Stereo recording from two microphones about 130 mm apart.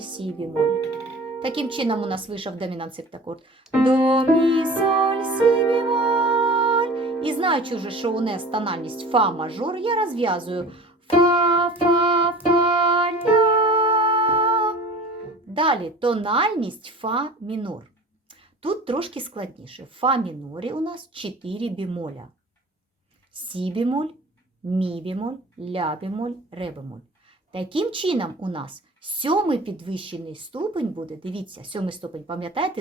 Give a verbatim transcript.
сі бемоль. Таким чином у нас вийшов домінант септакорд. До, мі, соль, сі бемоль. І знаючи вже, що у нас тональність фа мажор, я розв'язую фа, фа, фа, ля. Далі тональність фа мінор. Тут трошки складніше. В фа мінорі у нас чотири бемоля. Сі бемоль, мі бемоль, ля бемоль, ре бемоль. Таким чином у нас сьомий підвищений ступень буде, дивіться, сьомий ступень, пам'ятаєте,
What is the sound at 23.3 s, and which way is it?
A woman's voice, 40° right (ahead or behind).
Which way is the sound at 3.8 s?
40° right (ahead or behind).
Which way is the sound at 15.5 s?
40° right (ahead or behind).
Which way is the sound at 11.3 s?
40° right (ahead or behind).